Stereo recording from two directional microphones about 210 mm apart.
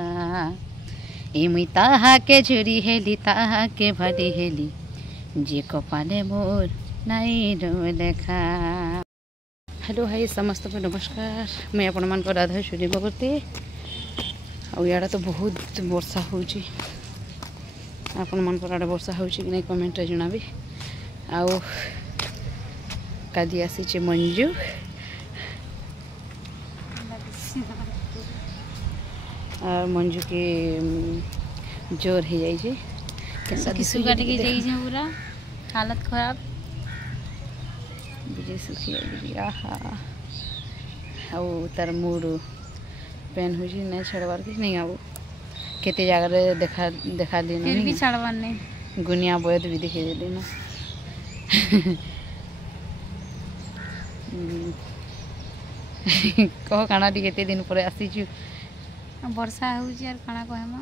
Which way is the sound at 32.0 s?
5° right (ahead or behind).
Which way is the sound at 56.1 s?
5° right (ahead or behind).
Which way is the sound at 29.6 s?
15° right (ahead or behind).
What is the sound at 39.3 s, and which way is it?
Speech, 10° right (ahead or behind).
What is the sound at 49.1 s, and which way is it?
A woman's voice, 5° right (ahead or behind).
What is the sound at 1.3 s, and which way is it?
Speech, 5° right (ahead or behind).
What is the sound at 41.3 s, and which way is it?
A woman's voice, 10° right (ahead or behind).